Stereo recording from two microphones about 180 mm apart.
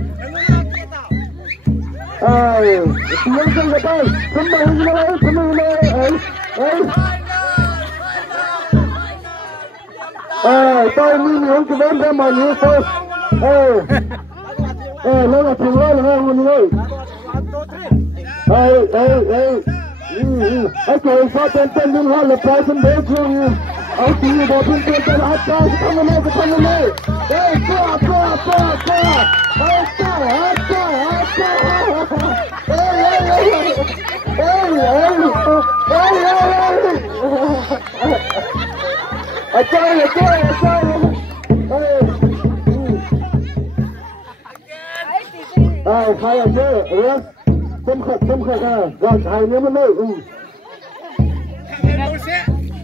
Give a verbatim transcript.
Ay, silakan lepas, kembali kembali, kembali, ay, ay. Ay, tôi mình muốn cái bên ra mà như thôi. Ay, ay, nó là chuyện lớn là không ơi. Ay, ay, ay. Okay, so then then we'll have the present day to you. I'll see you about ten ten hot guys coming over, coming over. Hey, go, go, go, go. Hot guy, hot guy, hot guy. Hey, hey, hey, hey, hey, hey, hey. I tell you, I tell you, I tell you. Hey. Hey, how you doing? Yes. Tâm khẩn, tâm khẩn à, rồi, hai nữa mới nơi, ừ.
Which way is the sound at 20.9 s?
25° right (ahead or behind).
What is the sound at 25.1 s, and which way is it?
A man's voice, 20° right (ahead or behind).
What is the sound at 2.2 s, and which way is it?
Speech, 20° right (ahead or behind).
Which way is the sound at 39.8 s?
60° right (ahead or behind).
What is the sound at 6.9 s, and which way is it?
Music, 25° left (ahead or behind).